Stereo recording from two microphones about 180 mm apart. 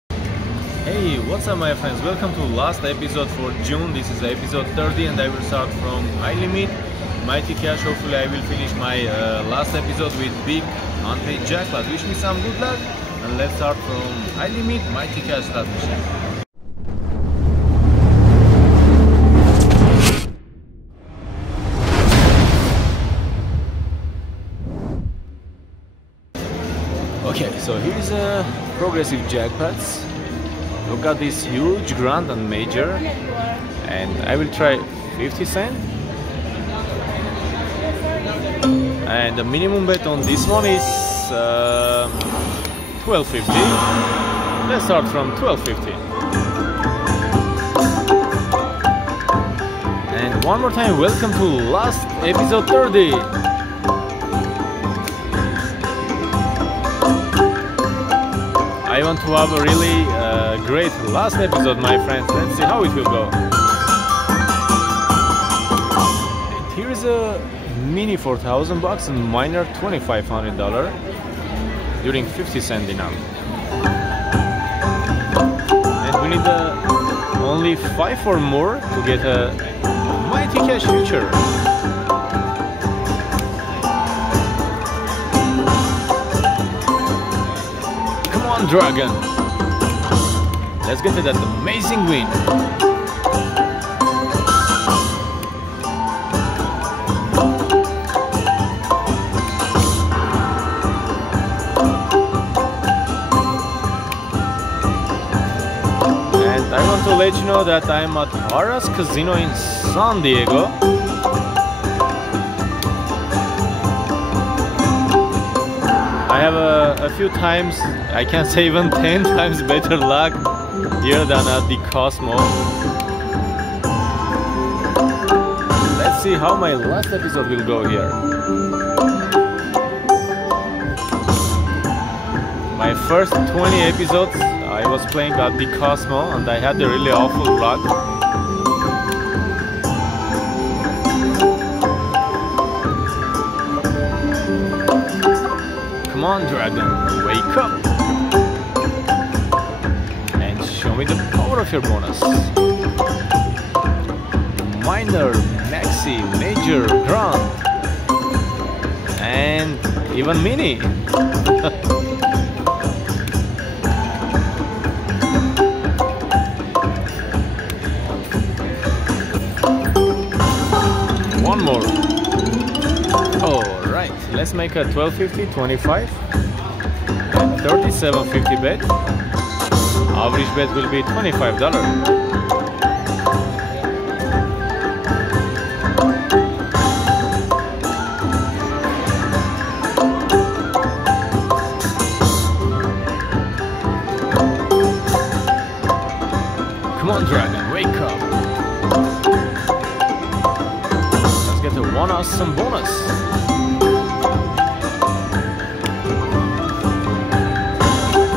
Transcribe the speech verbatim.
Hey, what's up my friends, welcome to last episode for June. This is episode thirty and I will start from iLimit, Mighty Cash. Hopefully I will finish my uh, last episode with big unpaid jackpot. Wish me some good luck and let's start from iLimit, Mighty Cash start machine. Okay, so here's a progressive jackpots. Look at this huge grand and major, and I will try fifty cent, and the minimum bet on this one is uh, twelve fifty. Let's start from twelve fifty, and one more time welcome to last episode thirty. I want to have a really uh, great last episode, my friends. Let's see how it will go. And here's a mini four thousand bucks and minor twenty-five hundred dollars during fifty cent dinar. And we need uh, only five or more to get a Mighty Cash future. Dragon. Let's get to that amazing win. And I want to let you know that I'm at Harrah's Casino in San Diego. I have a, a few times, I can say even ten times better luck here than at the Cosmo. Let's see how my last episode will go here. My first twenty episodes I was playing at the Cosmo and I had a really awful luck. Come on, Dragon, wake up and show me the power of your bonus. Minor, maxi, major, grand, and even mini. One more. Alright, let's make a twelve fifty, twenty-five and thirty-seven fifty bet. Average bet will be twenty-five dollars. Come on Dragon, wake up. Let's get a one awesome bonus.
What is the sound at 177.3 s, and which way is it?
Speech, centre (ahead or behind).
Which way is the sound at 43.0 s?
5° left (ahead or behind).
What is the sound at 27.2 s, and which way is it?
Speech, centre (ahead or behind).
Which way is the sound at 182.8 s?
Centre (ahead or behind).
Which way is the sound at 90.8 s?
Centre (ahead or behind).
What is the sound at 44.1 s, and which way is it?
Speech, centre (ahead or behind).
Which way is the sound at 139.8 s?
Centre (ahead or behind).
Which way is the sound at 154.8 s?
5° right (ahead or behind).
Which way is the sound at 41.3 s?
15° left (ahead or behind).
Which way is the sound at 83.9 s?
Centre (ahead or behind).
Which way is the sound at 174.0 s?
10° left (ahead or behind).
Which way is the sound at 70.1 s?
5° right (ahead or behind).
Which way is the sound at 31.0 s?
Centre (ahead or behind).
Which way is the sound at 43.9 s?
25° left (ahead or behind).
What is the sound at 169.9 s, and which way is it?
Music, centre (ahead or behind).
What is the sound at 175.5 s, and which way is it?
Speech, 20° right (ahead or behind).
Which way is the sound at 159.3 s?
5° right (ahead or behind).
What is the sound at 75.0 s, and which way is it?
Music, centre (ahead or behind).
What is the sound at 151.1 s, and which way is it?
Music, centre (ahead or behind).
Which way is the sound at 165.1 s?
Centre (ahead or behind).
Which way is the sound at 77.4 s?
5° right (ahead or behind).